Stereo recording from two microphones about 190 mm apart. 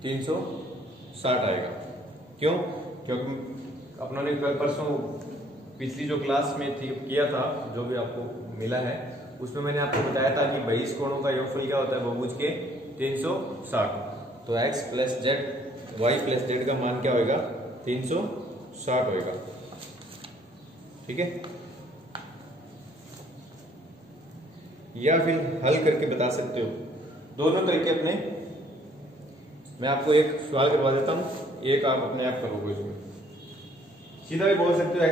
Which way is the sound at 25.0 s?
35° right (ahead or behind).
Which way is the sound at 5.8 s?
Centre (ahead or behind).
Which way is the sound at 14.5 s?
20° right (ahead or behind).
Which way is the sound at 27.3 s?
20° right (ahead or behind).